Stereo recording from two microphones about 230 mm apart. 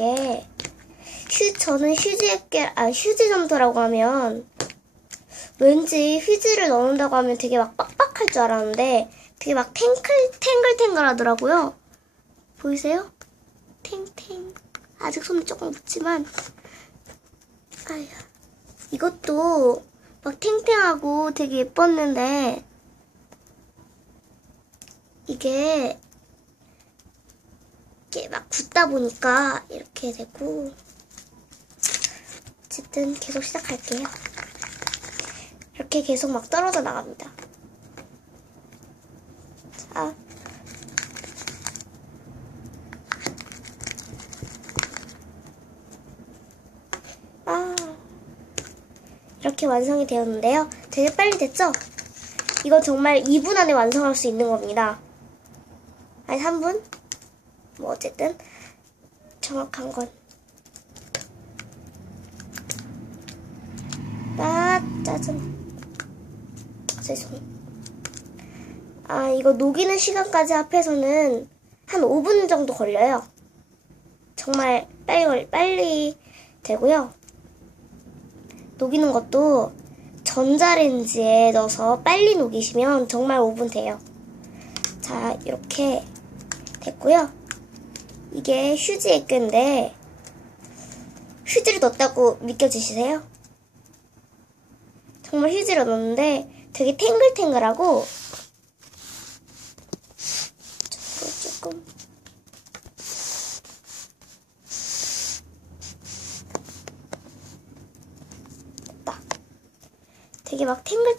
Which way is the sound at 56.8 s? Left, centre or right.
Centre.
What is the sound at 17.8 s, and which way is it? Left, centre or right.
Speech, centre.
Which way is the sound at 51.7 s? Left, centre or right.
Left.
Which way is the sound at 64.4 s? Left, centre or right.
Centre.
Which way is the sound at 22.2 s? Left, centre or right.
Centre.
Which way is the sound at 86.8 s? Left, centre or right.
Centre.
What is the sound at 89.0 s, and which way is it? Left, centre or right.
A child's voice, centre.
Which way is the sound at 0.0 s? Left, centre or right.
Centre.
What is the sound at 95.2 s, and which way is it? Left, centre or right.
A child's voice, centre.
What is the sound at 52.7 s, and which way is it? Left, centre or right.
Speech, centre.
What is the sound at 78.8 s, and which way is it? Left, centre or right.
A woman's voice, centre.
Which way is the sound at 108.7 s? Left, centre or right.
Centre.